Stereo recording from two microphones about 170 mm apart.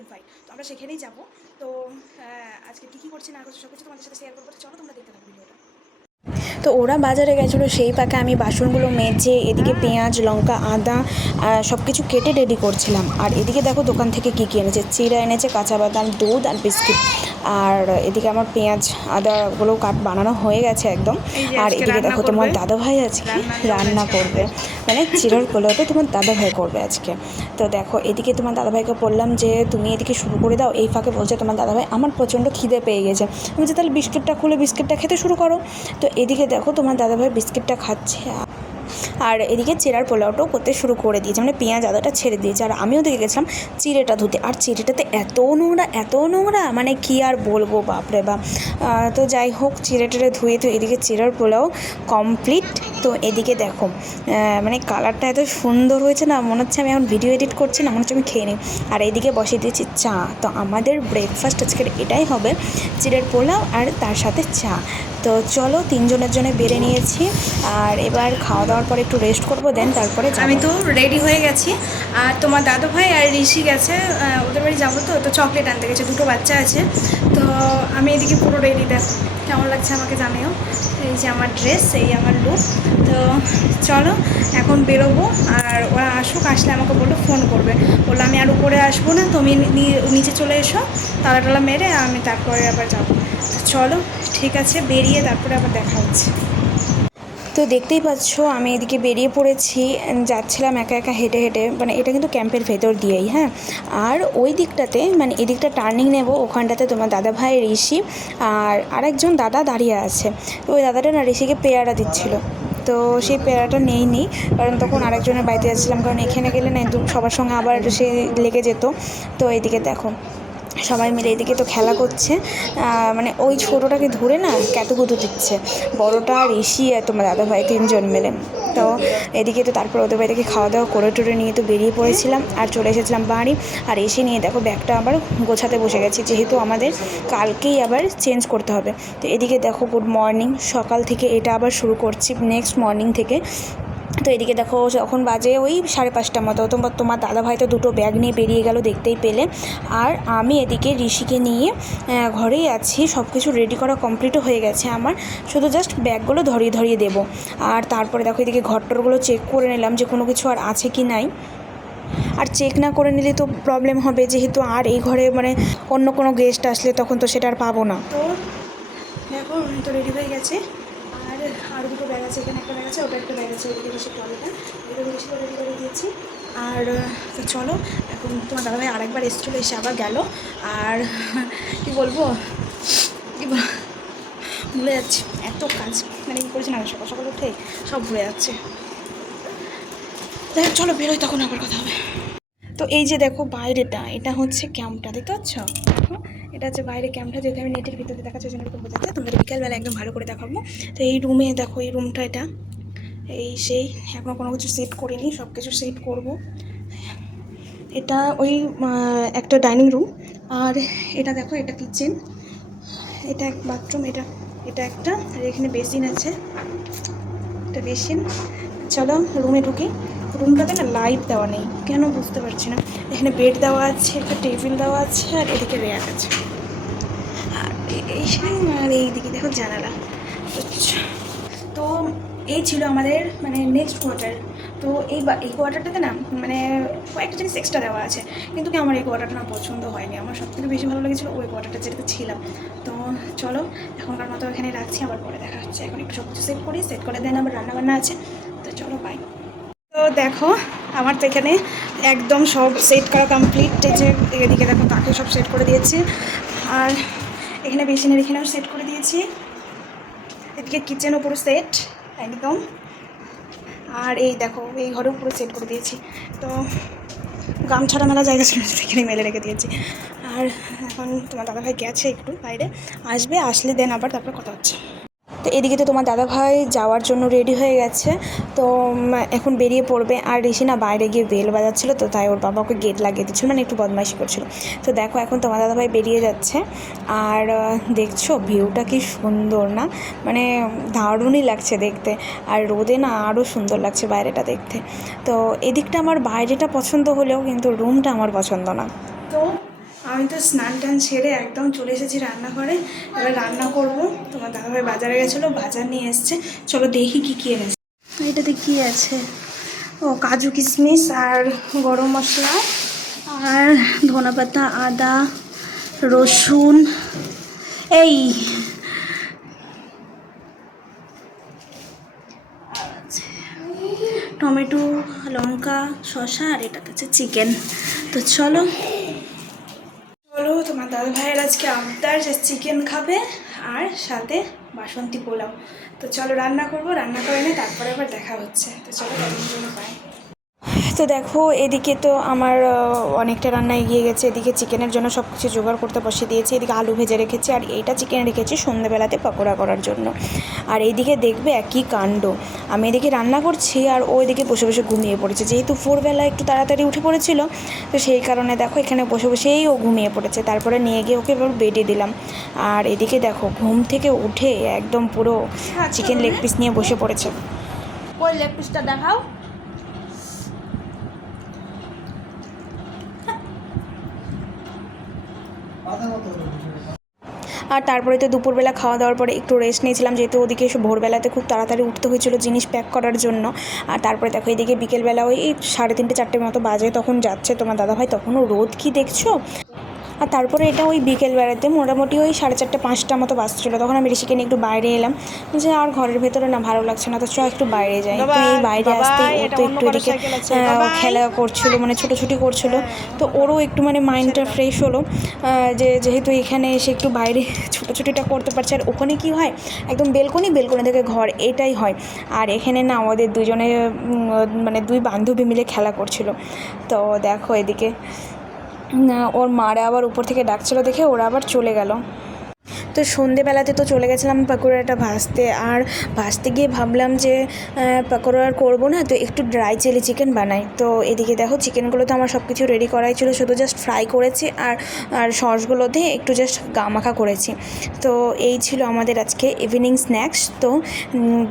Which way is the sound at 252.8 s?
45° right (ahead or behind).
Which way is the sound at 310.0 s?
15° right (ahead or behind).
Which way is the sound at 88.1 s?
5° right (ahead or behind).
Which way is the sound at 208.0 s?
25° right (ahead or behind).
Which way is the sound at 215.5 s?
5° right (ahead or behind).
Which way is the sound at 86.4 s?
5° right (ahead or behind).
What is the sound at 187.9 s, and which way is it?
A woman's voice, 5° right (ahead or behind).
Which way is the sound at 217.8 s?
5° right (ahead or behind).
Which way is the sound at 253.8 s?
30° right (ahead or behind).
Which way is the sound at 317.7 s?
25° right (ahead or behind).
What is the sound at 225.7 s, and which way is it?
A woman's voice, 10° right (ahead or behind).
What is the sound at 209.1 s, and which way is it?
A woman's voice, 25° right (ahead or behind).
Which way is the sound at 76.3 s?
5° right (ahead or behind).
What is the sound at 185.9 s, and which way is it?
A woman's voice, centre (ahead or behind).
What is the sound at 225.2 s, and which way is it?
Speech, 30° right (ahead or behind).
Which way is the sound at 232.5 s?
Centre (ahead or behind).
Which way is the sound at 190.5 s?
Centre (ahead or behind).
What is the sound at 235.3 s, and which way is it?
A woman's voice, 5° right (ahead or behind).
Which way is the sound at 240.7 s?
5° right (ahead or behind).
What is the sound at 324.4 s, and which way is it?
Speech, 5° right (ahead or behind).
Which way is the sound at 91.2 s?
5° right (ahead or behind).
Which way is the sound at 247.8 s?
5° right (ahead or behind).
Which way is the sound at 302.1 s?
Centre (ahead or behind).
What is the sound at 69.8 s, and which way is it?
A woman's voice, centre (ahead or behind).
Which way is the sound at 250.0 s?
Centre (ahead or behind).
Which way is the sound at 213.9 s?
20° right (ahead or behind).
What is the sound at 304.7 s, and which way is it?
A woman's voice, centre (ahead or behind).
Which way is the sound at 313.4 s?
20° right (ahead or behind).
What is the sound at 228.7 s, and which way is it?
A woman's voice, 30° right (ahead or behind).